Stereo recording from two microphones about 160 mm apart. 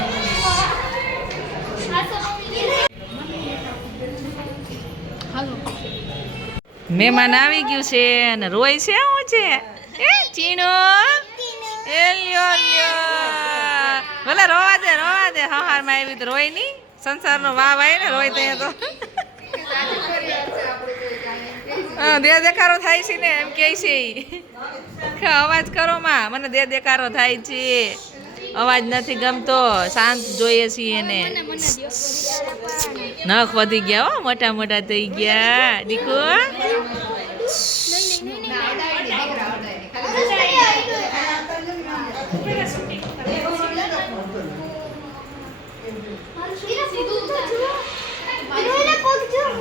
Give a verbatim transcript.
મહેમાન આવી ગયું છે અને રોય છે શું છે એ ચીણો એ લ્યો લ્યો ભલે રોવા દે રોવા દે હહારમાં આવી તો રોય નહીં સંસારનો વાવ આવે ને રોય ત્યાં તો હા દે દેખારો થાય છે ને એમ કહે છે અવાજ કરો માં મને દે દેખારો થાય છે અવાજ નથી ગમતો શાંત જોઈએ છીએ એને નખ વધી ગયા હો મોટા મોટા થઈ ગયા દીકુ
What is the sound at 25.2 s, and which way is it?
A woman's voice, centre (ahead or behind).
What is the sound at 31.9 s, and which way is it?
A woman's voice, 10° left (ahead or behind).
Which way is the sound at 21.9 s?
25° left (ahead or behind).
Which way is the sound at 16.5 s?
5° right (ahead or behind).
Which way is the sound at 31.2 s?
70° left (ahead or behind).